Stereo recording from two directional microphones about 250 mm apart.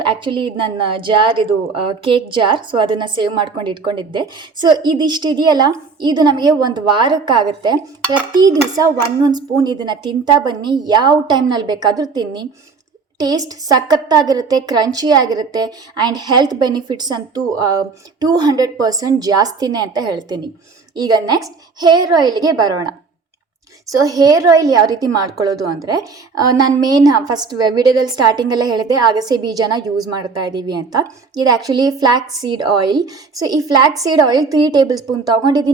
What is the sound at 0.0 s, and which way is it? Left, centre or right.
A woman's voice, centre.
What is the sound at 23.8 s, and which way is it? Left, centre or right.
A woman's voice, centre.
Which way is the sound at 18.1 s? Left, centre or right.
Centre.